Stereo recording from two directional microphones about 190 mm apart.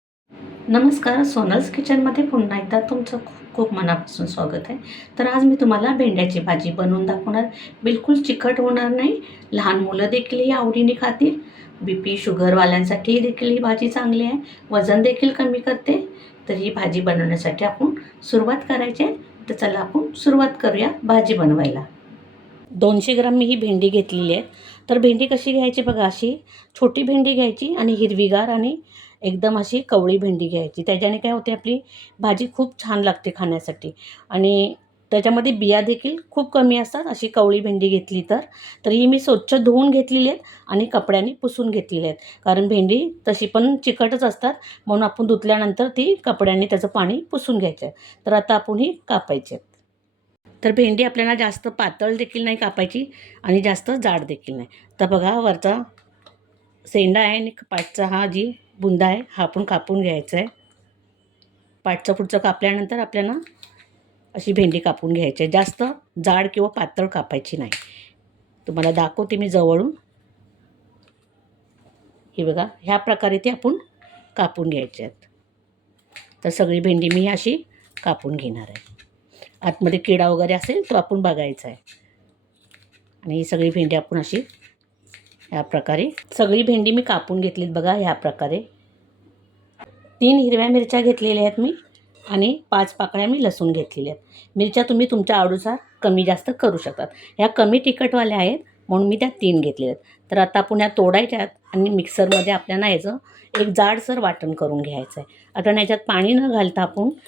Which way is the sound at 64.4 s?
40° right (ahead or behind).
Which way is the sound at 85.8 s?
40° right (ahead or behind).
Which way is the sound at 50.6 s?
45° right (ahead or behind).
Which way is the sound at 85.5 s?
40° right (ahead or behind).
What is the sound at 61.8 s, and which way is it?
Speech, 40° right (ahead or behind).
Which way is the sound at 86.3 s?
20° right (ahead or behind).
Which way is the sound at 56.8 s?
40° right (ahead or behind).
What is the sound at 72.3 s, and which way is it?
Speech, 25° right (ahead or behind).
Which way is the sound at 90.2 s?
15° right (ahead or behind).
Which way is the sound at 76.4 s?
35° right (ahead or behind).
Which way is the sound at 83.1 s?
40° right (ahead or behind).